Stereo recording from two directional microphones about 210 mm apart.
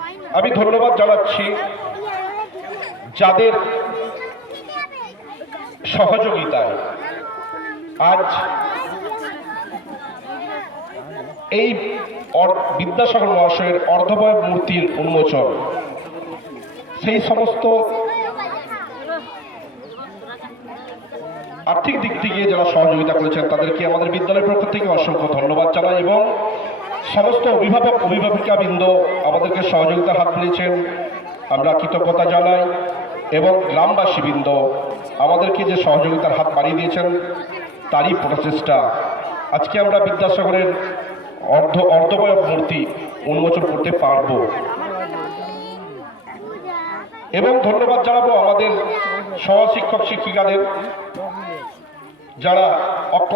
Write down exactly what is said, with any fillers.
আমি ধন্যবাদ জানাচ্ছি যাদের সহযোগিতায় আজ এই বিদ্যাসাগর মহাশয়ের অর্ধবয় মূর্তির উন্মোচন। সেই সমস্ত আর্থিক দিক থেকে যারা সহযোগিতা করেছেন তাদেরকে আমাদের বিদ্যালয়ের পক্ষ থেকে অসংখ্য ধন্যবাদ জানাই এবং সমস্ত অভিভাবক অভিভাবিকাবৃন্দ আমাদেরকে সহযোগিতার হাত দিয়েছেন, আমরা কৃতজ্ঞতা জানাই এবং গ্রামবাসীবৃন্দ আমাদেরকে যে সহযোগিতার হাত বাড়িয়ে দিয়েছেন তারই প্রচেষ্টা আজকে আমরা বিদ্যাসাগরের অর্ধ অর্ধবয় মূর্তি উন্মোচন করতে পারব। এবং ধন্যবাদ জানাবো আমাদের সহশিক্ষক শিক্ষিকাদের যারা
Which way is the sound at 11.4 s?
50° left (ahead or behind).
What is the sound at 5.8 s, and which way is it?
A man's voice, 50° left (ahead or behind).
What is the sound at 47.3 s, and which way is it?
A man's voice, 55° left (ahead or behind).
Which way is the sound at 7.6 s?
55° left (ahead or behind).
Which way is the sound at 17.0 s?
55° left (ahead or behind).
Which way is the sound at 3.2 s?
55° left (ahead or behind).